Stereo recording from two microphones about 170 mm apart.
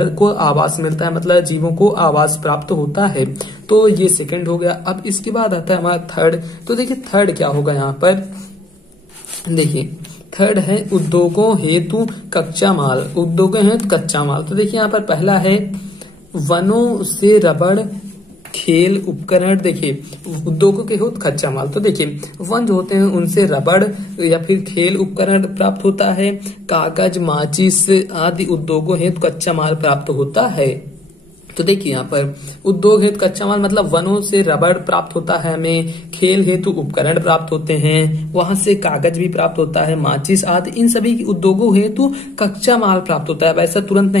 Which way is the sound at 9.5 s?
30° left (ahead or behind).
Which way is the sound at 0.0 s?
25° left (ahead or behind).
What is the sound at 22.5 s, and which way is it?
Speech, 20° left (ahead or behind).